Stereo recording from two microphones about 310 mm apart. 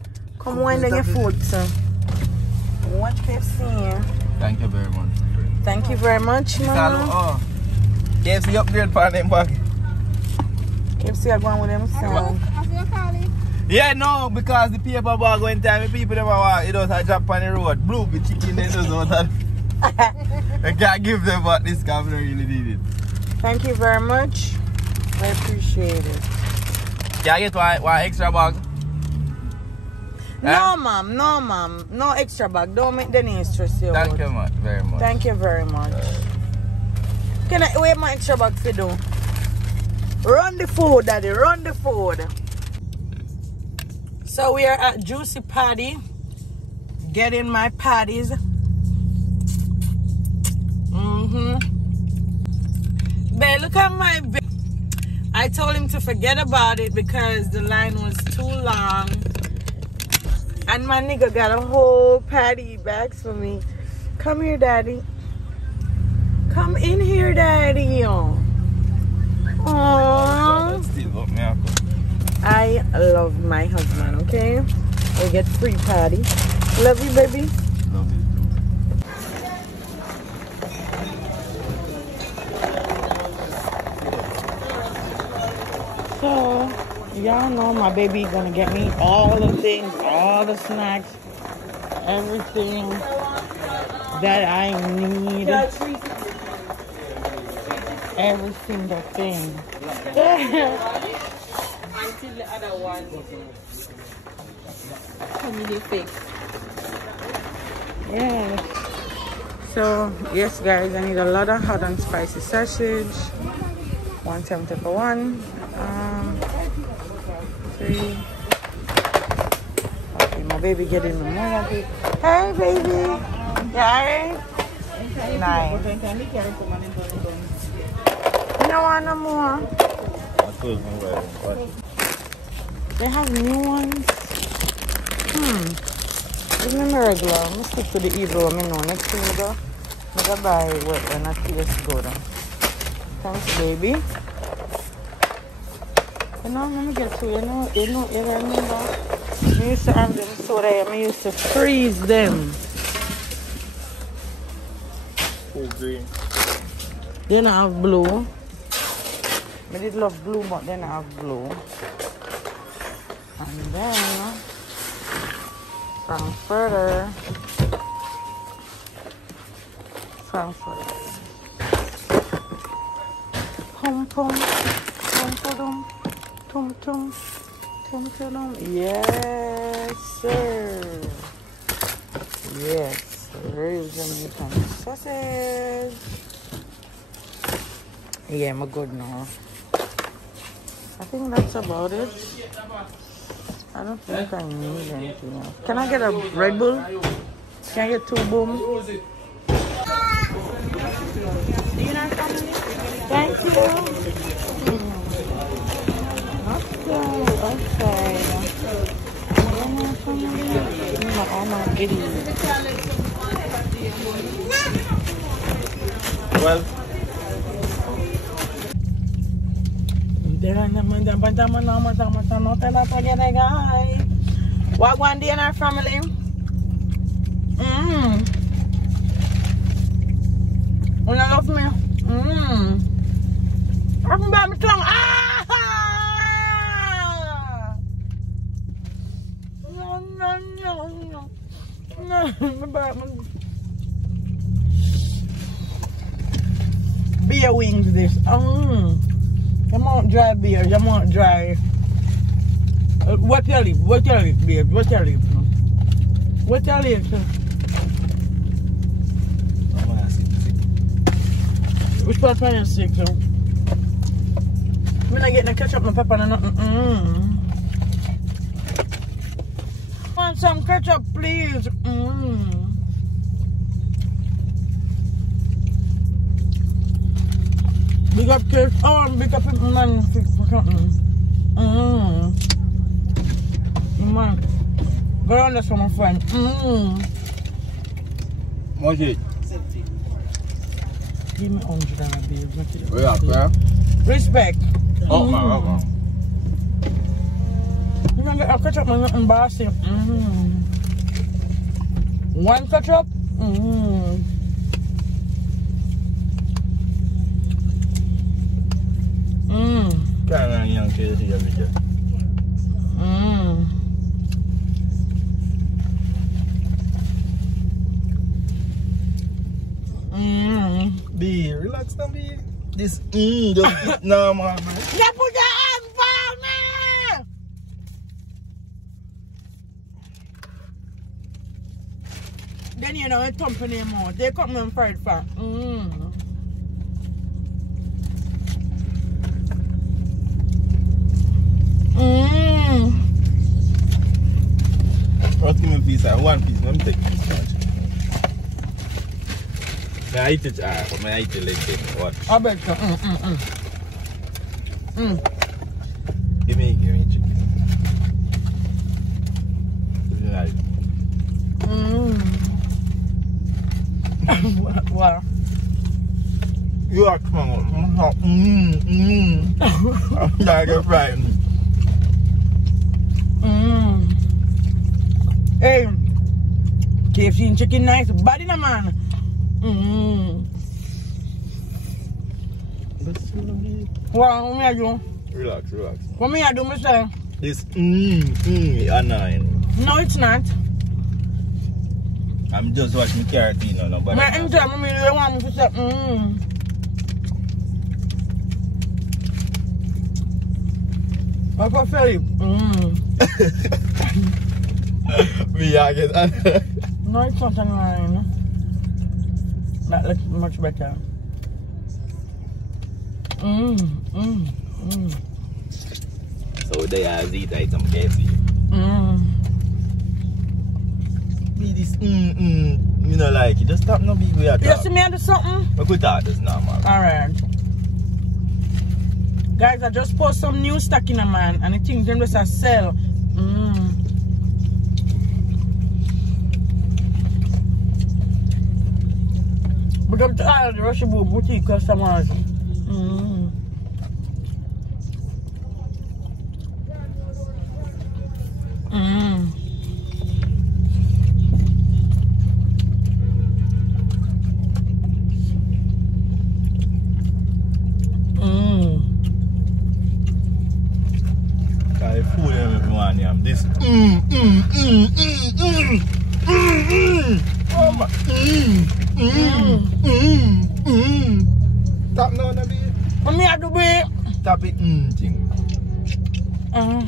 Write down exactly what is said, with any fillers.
Come wind on your foot, sir. Watch K F C. Thank you very much. Thank you very much, Mama. Oh. K F C upgrade for them back. K F C are going with them son. Yeah, no, because the paper bag going time, the people never walk, it does a drop on the road. Blue, the chicken, they just don't have. I can't give them what this company really did it. Thank you very much. I appreciate it. Can I get one, one extra bag? No, huh? ma'am, no, ma'am. No extra bag. Don't make the stress you. Thank out. you much, very much. Thank you very much. Uh, Can I wait my extra bag for do? Run the food, Daddy. Run the food. So we are at Juicy Patty. Getting my patties. Mm-hmm. Babe, look at my baby. I told him to forget about it because the line was too long. And my nigga got a whole patty bags for me. Come here, Daddy. Come in here, Daddy. Aww. I love my husband, okay? We get free patty. Love you, baby. Love you too. So, y'all know my baby gonna get me all the things, all the snacks, everything that I need. Every single thing. Until the other one. Family fix. Yeah. So, yes guys, I need a lot of hot and spicy sausage. one seventy for one. Um, three. Okay, my baby getting me more. Hey baby. You alright? Nice. You don't want no more? They have new ones. Hmm. Give me regular. I'm going to stick to the evil one. I know next thing we go. I'm going to buy it when I taste good. Thanks, baby. You know, let me get to you. know, you know, you remember? I used to have them soda. I used to freeze them. Full green. Then I have blue. I did love blue, but then I have blue. And then, from further, from further. Pum pum, pum pum, tum tum, tum tum. Yes, sir. Yes, real Jamaican sausage. Yeah, I'm good now. I think that's about it. I don't think I need anything else. Can I get a Red Bull? Can I get two boom? Thank you. Okay, okay. All my goodies. Well. Wagwan D N R family. Mmm. You love me? Mmm. I'm about my tongue. Ah! No, no, no, no. มันแบบมันbeer wings this. Um, jag må dry beer, jag må dry. Uh, what your lip? What your lip, beer? What your lip? What your lip? Which part are you sick to? When I get the ketchup, no pepper, no nothing. Mm. Want some ketchup, please? Mm. Big up cake. Oh, big up it, man. Mm. Man. Go on this for my friend. Mm. What's it? Give me one hundred dollars, babe. Oh, yeah, fair. Respect. Oh, mm. man, oh, man. You know, I'll catch up my nothing bossy. Mm. One catch up? Mm. Mm. Carry on, young kids here every day. Mm. Mm. B, relax now, B. This mm, just eat normal, man. You put your hands for me! Then you know, it's company more. They come and fight for. Mm. Mmm. I'll give me a piece and one piece. Let me take this much. I eat it, uh, I eat it like this. What? I bet so. Mm, mm, mm. Mm. Give me, give me chicken. Right. Mmm. Wow. You are coming. Mmm, mmm. I'm not going to fry. Mmm. Hey, K F C and chicken nice, body na man. Mmm. What me I do? Relax, relax. What me I do, mister? This mmm, mmm, annoying. No, it's not. I'm just watching carrot, you know. Nobody. I enjoy me. They want me to say mmm. I got Philip. Mmm. We are getting. No, it's not annoying. That looks much better. Mmm, mmm, mmm. So they are eat item K F C. Mmm. Be this mmm, mmm. You know, like, you just stop no big way at all. You see me do something? I could talk this now, man. Alright. Guys, I just post some new stock in a man and the things them just a sell. Mmm. But I'm tired of the Russian boutique customers. Mm. Mm. Mm. I fool them everyone, yeah. This. Mm, mm, mm, mm, mm, mm, mm. Oh my. Mm. Mmm, mmm, mmm. Tap now, Nabi. What me I do, babe? Tap it, mmm, thing. Uh-huh.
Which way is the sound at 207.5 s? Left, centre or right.
Centre.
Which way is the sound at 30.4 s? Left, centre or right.
Centre.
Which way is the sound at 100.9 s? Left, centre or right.
Centre.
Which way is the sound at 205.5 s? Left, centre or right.
Centre.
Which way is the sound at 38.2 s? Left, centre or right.
Centre.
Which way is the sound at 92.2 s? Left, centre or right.
Centre.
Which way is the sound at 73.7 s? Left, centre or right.
Centre.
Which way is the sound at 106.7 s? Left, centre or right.
Centre.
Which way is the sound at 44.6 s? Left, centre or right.
Centre.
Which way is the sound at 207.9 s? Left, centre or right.
Centre.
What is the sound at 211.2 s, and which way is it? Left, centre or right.
Speech, centre.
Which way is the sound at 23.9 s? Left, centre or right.
Centre.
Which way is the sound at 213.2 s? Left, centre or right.
Centre.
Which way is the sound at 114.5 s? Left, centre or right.
Centre.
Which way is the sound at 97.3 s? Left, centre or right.
Centre.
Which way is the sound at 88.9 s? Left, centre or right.
Right.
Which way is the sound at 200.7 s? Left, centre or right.
Centre.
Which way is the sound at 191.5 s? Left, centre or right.
Centre.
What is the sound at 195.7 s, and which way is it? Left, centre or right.
Speech, centre.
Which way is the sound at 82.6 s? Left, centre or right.
Centre.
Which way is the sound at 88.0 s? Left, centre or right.
Centre.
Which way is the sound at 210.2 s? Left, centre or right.
Centre.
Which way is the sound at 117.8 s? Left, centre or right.
Centre.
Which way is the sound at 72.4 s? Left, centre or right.
Centre.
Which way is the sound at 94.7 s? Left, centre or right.
Centre.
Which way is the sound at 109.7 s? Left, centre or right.
Centre.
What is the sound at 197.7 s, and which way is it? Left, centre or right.
Speech, centre.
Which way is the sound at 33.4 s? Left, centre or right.
Centre.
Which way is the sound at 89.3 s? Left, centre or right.
Centre.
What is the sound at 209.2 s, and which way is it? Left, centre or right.
Vehicle, centre.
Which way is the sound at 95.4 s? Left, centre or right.
Centre.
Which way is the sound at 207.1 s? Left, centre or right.
Centre.